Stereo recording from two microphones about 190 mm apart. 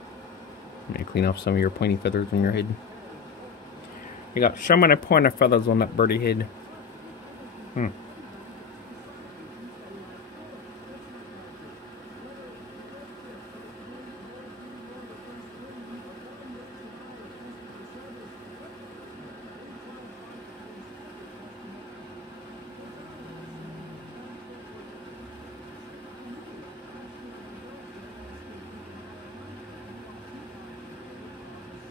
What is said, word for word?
I'm gonna clean off some of your pointy feathers on your head. You got so many pointy feathers on that birdie head. Hmm.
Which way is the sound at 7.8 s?
40° left (ahead or behind).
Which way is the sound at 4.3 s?
50° left (ahead or behind).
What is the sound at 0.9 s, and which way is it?
Speech, 60° left (ahead or behind).